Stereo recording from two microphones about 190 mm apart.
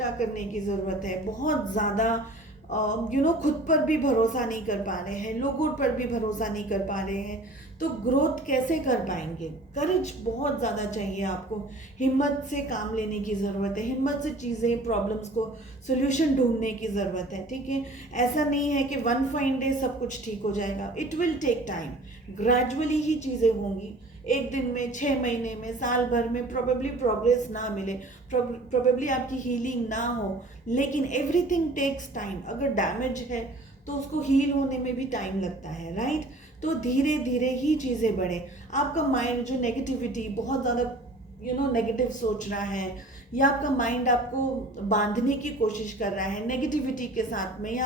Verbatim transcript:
क्या करने की ज़रूरत है। बहुत ज़्यादा यू नो खुद पर भी भरोसा नहीं कर पा रहे हैं, लोगों पर भी भरोसा नहीं कर पा रहे हैं, तो ग्रोथ कैसे कर पाएंगे। करेज बहुत ज़्यादा चाहिए आपको, हिम्मत से काम लेने की ज़रूरत है, हिम्मत से चीज़ें प्रॉब्लम्स को सोल्यूशन ढूंढने की ज़रूरत है। ठीक है, ऐसा नहीं है कि वन फाइन डे सब कुछ ठीक हो जाएगा। It will take time, gradually ही चीज़ें होंगी। एक दिन में, छः महीने में, साल भर में प्रोबेबली प्रोग्रेस ना मिले, प्रोबेबली आपकी हीलिंग ना हो, लेकिन एवरीथिंग टेक्स टाइम। अगर डैमेज है तो उसको हील होने में भी टाइम लगता है, राइट। तो धीरे धीरे ही चीज़ें बढ़े। आपका माइंड जो नेगेटिविटी, बहुत ज़्यादा यू नो नेगेटिव सोच रहा है, या आपका माइंड आपको बांधने की कोशिश कर रहा है नेगेटिविटी के साथ में, या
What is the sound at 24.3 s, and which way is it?
A woman's voice, 40° left (ahead or behind).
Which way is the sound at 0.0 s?
40° left (ahead or behind).